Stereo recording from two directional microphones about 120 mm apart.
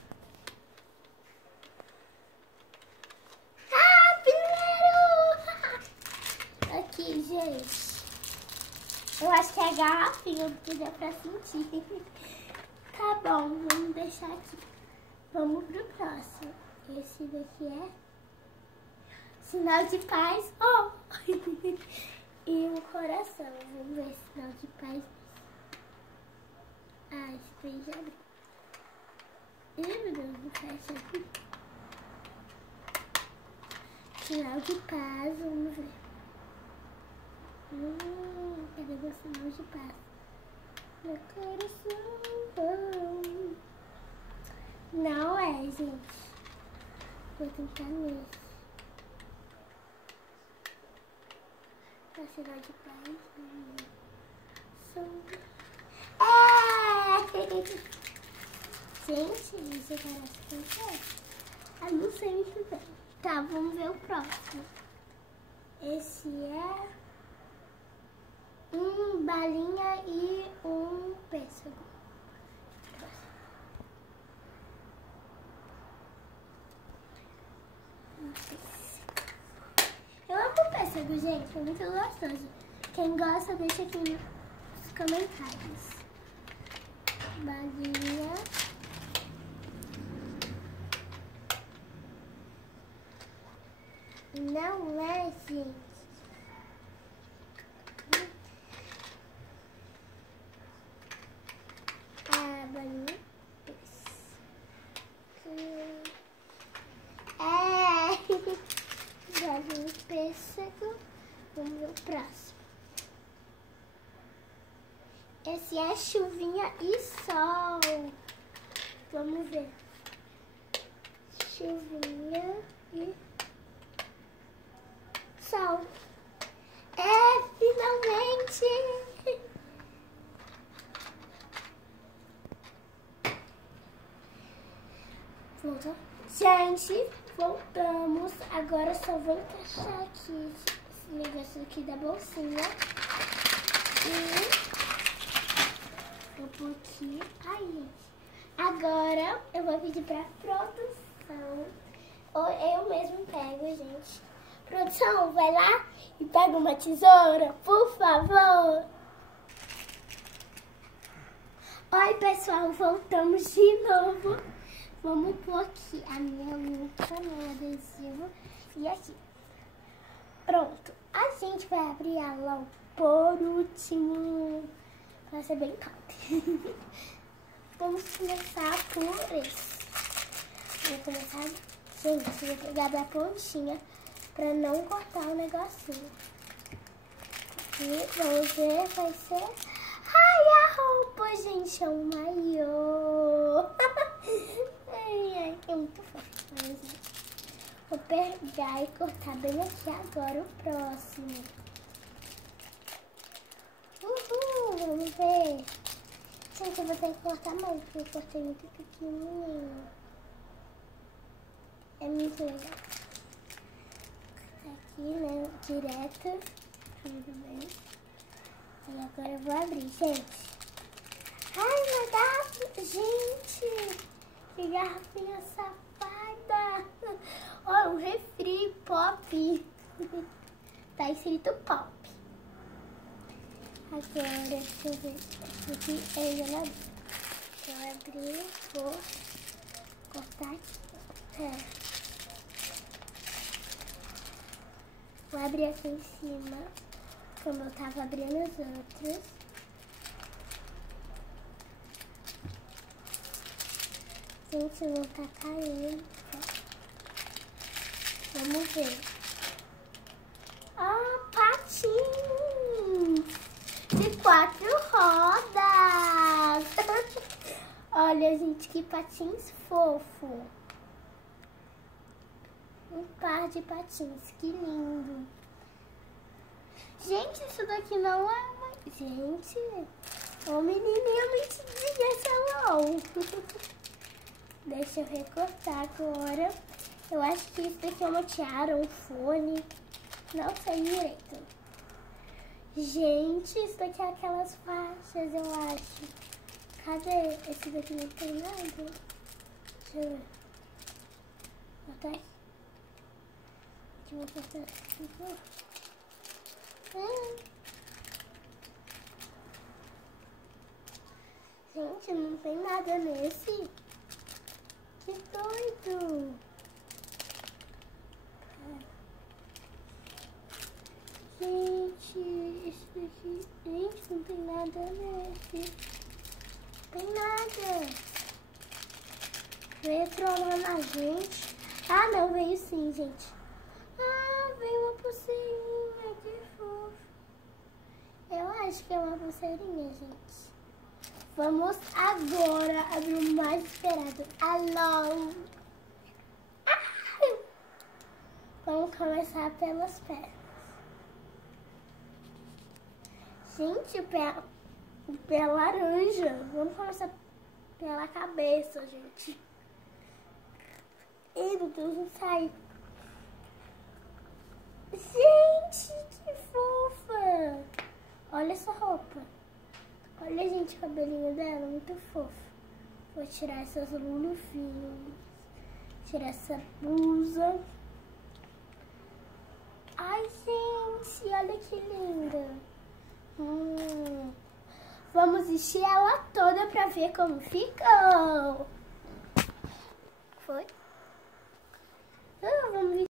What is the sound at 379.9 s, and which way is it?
Child singing, 15° left (ahead or behind).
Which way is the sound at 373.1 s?
20° left (ahead or behind).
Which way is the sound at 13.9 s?
15° left (ahead or behind).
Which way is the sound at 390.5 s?
15° right (ahead or behind).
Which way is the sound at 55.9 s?
20° left (ahead or behind).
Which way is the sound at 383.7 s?
15° right (ahead or behind).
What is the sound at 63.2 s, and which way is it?
A child's voice, centre (ahead or behind).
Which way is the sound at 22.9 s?
15° left (ahead or behind).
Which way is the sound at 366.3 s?
20° left (ahead or behind).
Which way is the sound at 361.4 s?
15° left (ahead or behind).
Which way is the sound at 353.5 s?
15° left (ahead or behind).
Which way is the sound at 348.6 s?
30° left (ahead or behind).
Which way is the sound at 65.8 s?
20° left (ahead or behind).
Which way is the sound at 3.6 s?
30° left (ahead or behind).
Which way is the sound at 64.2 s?
15° right (ahead or behind).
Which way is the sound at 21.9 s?
15° left (ahead or behind).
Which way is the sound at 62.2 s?
20° left (ahead or behind).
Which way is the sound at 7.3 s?
20° left (ahead or behind).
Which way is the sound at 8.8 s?
20° left (ahead or behind).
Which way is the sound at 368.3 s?
20° left (ahead or behind).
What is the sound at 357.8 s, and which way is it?
A child's voice, 15° left (ahead or behind).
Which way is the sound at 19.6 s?
20° left (ahead or behind).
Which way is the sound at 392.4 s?
15° left (ahead or behind).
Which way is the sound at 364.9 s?
15° left (ahead or behind).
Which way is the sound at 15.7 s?
15° left (ahead or behind).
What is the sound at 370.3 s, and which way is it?
A woman's voice, 25° left (ahead or behind).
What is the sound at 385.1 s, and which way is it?
A child's voice, 25° left (ahead or behind).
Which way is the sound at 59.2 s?
15° left (ahead or behind).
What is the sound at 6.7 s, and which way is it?
Hands, 35° left (ahead or behind).